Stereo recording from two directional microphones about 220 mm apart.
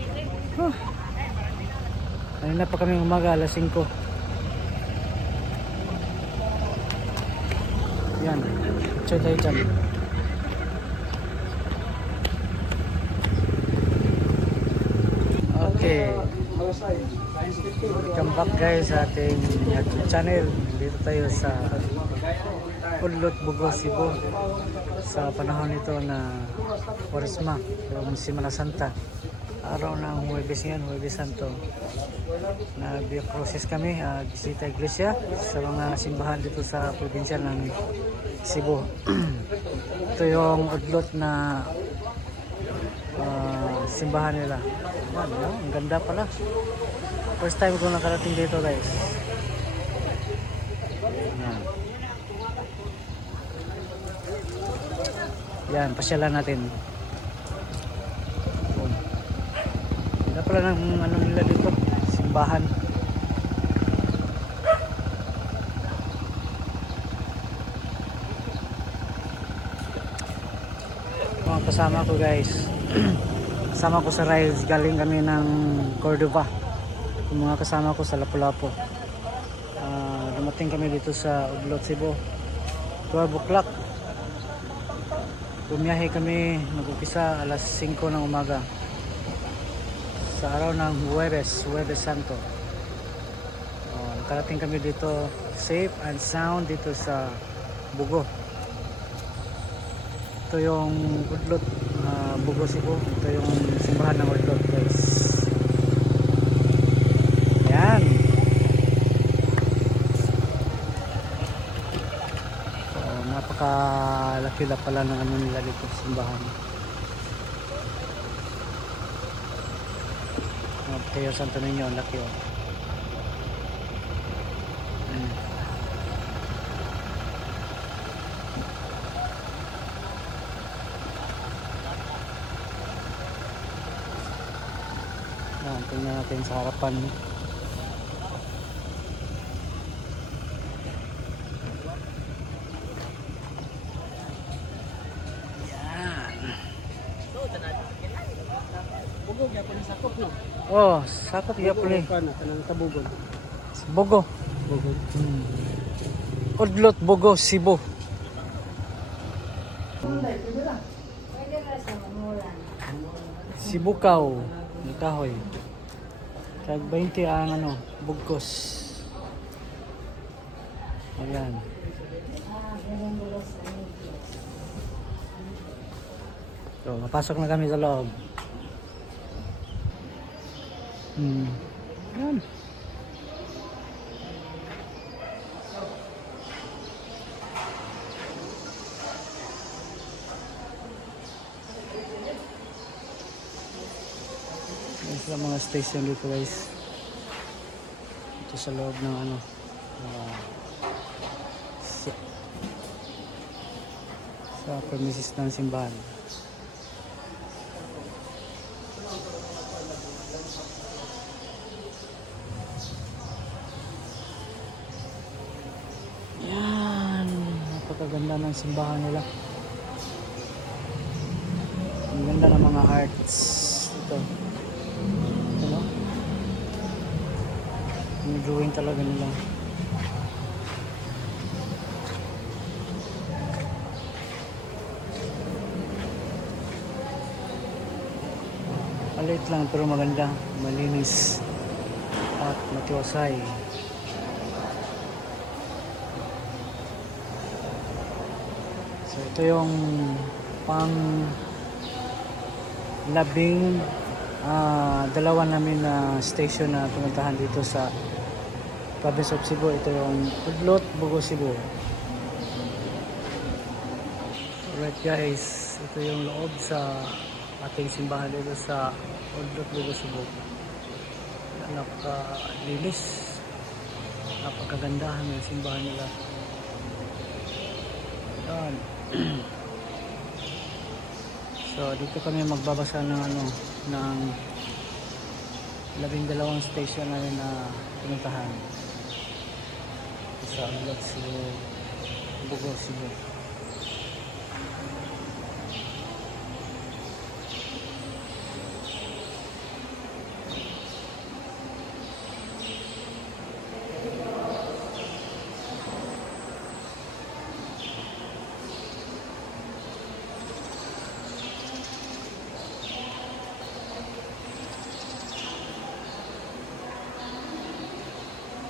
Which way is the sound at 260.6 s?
20° right (ahead or behind).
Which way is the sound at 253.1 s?
10° right (ahead or behind).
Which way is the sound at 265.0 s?
10° right (ahead or behind).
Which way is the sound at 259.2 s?
15° right (ahead or behind).